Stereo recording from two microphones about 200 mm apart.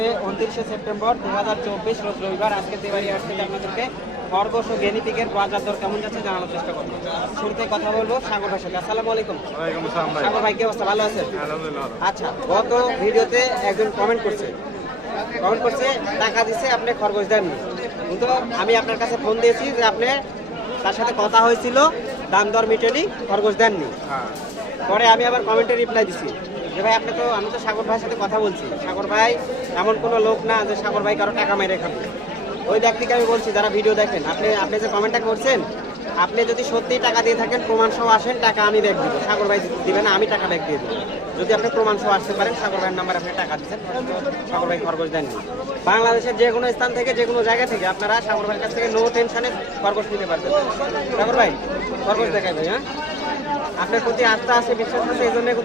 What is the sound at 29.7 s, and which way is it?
A man's voice, 10° left (ahead or behind).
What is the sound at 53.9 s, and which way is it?
A man's voice, 15° left (ahead or behind).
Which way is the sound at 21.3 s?
20° left (ahead or behind).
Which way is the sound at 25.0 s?
15° left (ahead or behind).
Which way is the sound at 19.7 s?
10° left (ahead or behind).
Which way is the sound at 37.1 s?
20° left (ahead or behind).